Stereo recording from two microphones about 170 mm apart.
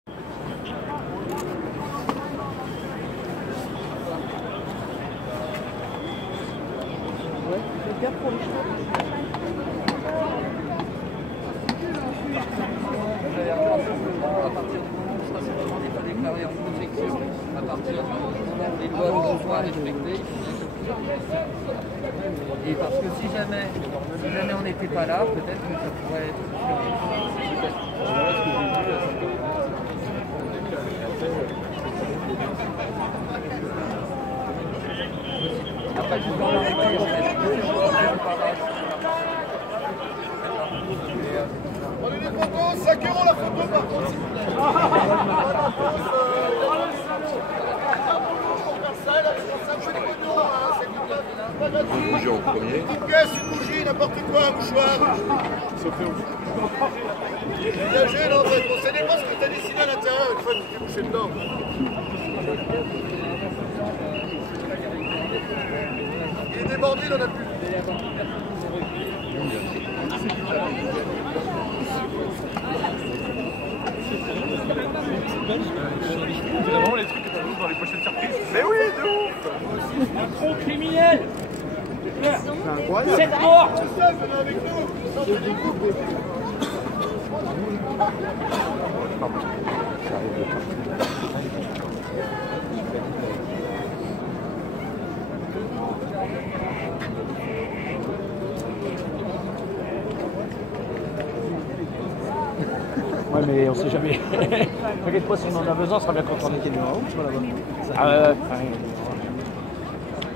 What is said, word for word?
Bien pour les cheveux. Vous allez avoir à partir du moment où sera simplement pas déclaré en préfecture, à partir du moment où les lois vont soit respectées. Et parce que si jamais, si jamais on n'était pas là, peut-être que ça pourrait être voilà ce que j'ai vu à après, je vous en arrêter, en fait. Prenez des photos, cinq euros la photo par contre s'il vous plaît. Une bougie en premier. Une petite pièce, une bougie, n'importe quoi, un mouchoir. Ça fait où Viager là en fait, on sait pas ce que tu as dessiné à l'intérieur une fois que tu t'es bouché dedans. Il est débordé, il en a plus. C'est vraiment les trucs que t'as mis dans les pochettes surprises. Mais oui, de ouf. Un trop criminel. C'est incroyable. Cette mort. C'est ça, venez avec nous. Ça, c'est des coupes. Ouais, mais on sait jamais. T'inquiète pas, si on en a besoin, on sera bien content. C'est qui est numéro un là-bas. Ah ouais, ouais.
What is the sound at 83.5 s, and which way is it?
Speech, 45° right (ahead or behind).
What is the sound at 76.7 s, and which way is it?
Speech, 30° right (ahead or behind).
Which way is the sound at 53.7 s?
50° right (ahead or behind).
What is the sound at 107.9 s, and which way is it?
A man's voice, 35° left (ahead or behind).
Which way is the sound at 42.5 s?
55° right (ahead or behind).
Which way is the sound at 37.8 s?
60° right (ahead or behind).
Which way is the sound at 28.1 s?
55° right (ahead or behind).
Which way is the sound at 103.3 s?
35° left (ahead or behind).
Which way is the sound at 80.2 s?
50° right (ahead or behind).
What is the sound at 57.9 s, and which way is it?
Speech, 55° right (ahead or behind).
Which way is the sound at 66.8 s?
15° right (ahead or behind).